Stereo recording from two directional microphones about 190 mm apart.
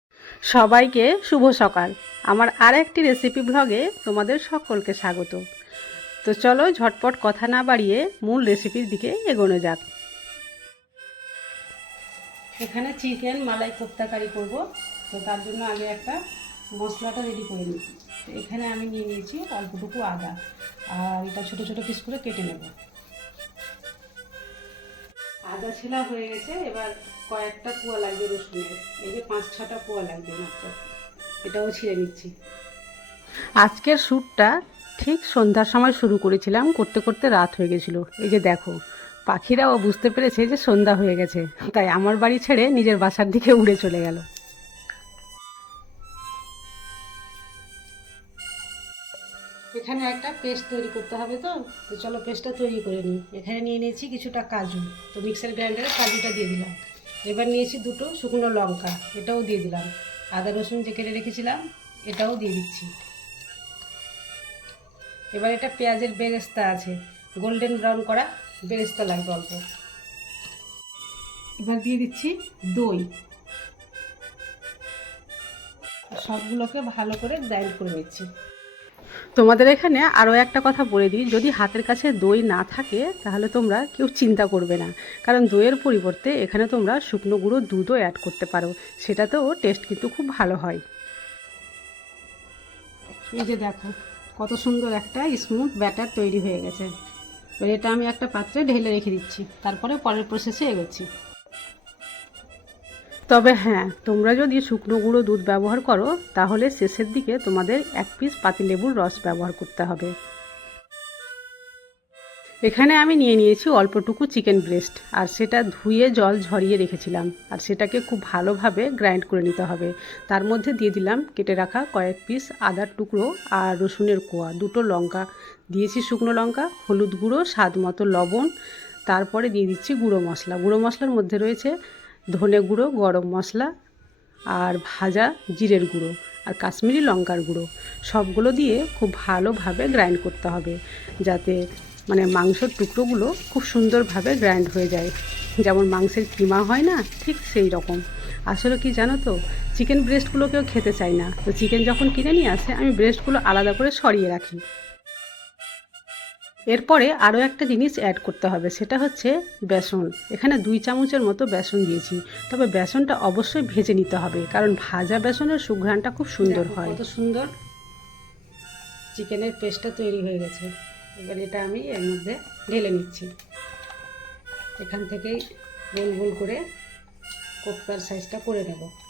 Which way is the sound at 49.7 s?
20° right (ahead or behind).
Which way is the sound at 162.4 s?
Centre (ahead or behind).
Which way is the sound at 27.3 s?
25° right (ahead or behind).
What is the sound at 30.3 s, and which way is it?
Music, 20° right (ahead or behind).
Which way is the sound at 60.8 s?
45° right (ahead or behind).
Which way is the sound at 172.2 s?
40° right (ahead or behind).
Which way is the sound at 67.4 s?
45° right (ahead or behind).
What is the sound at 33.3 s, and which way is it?
Speech, 15° left (ahead or behind).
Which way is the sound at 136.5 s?
5° left (ahead or behind).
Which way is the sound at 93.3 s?
25° left (ahead or behind).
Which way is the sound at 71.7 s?
40° right (ahead or behind).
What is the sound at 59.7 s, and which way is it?
Speech, 25° right (ahead or behind).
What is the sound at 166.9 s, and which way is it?
Speech, 65° right (ahead or behind).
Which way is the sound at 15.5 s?
30° right (ahead or behind).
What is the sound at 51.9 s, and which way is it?
Speech, 35° right (ahead or behind).